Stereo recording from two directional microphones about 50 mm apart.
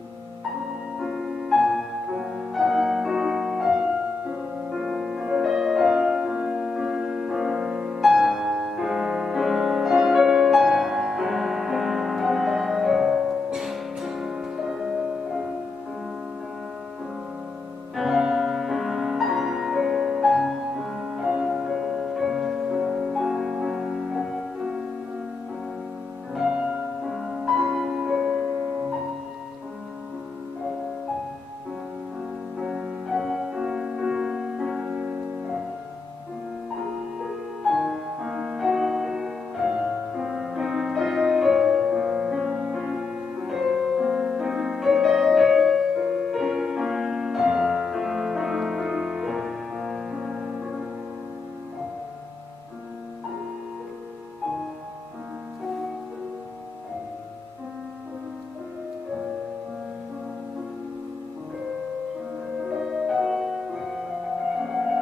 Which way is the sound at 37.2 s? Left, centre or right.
Centre.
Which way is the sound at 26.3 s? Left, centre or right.
Centre.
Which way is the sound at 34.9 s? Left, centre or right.
Right.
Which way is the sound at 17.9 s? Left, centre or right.
Centre.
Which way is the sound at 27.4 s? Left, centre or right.
Centre.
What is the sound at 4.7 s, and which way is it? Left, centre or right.
Music, centre.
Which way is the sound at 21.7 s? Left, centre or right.
Centre.